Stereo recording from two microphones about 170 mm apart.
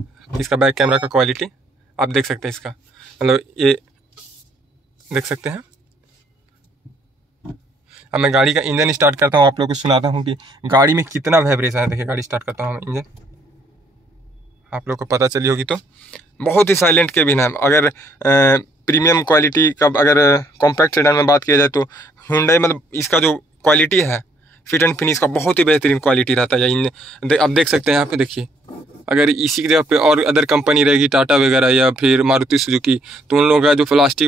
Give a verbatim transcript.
इसका back camera का quality आप देख सकते हैं, इसका मतलब ये देख सकते हैं। अब मैं गाड़ी का इंजन स्टार्ट करता हूँ, आप लोगों को सुनाता हूँ कि गाड़ी में कितना वाइब्रेशन है। देखिए गाड़ी स्टार्ट करता हूँ इंजन, आप लोग को पता चली होगी। तो बहुत ही साइलेंट केबिन है। अगर प्रीमियम क्वालिटी का अगर कॉम्पैक्ट सेडान में बात किया जाए तो हुंडई मतलब इसका जो क्वालिटी है फिट एंड फिनिश का बहुत ही बेहतरीन क्वालिटी रहता है। इन आप देख सकते हैं यहाँ पे, देखिए अगर इसी की जगह पे और अदर कंपनी रहेगी टाटा वगैरह या फिर मारुति सुजुकी, तो उन लोगों का जो प्लास्टिक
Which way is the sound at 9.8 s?
35° right (ahead or behind).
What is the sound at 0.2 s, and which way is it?
Speech, centre (ahead or behind).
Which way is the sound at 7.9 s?
5° right (ahead or behind).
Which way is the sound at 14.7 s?
10° right (ahead or behind).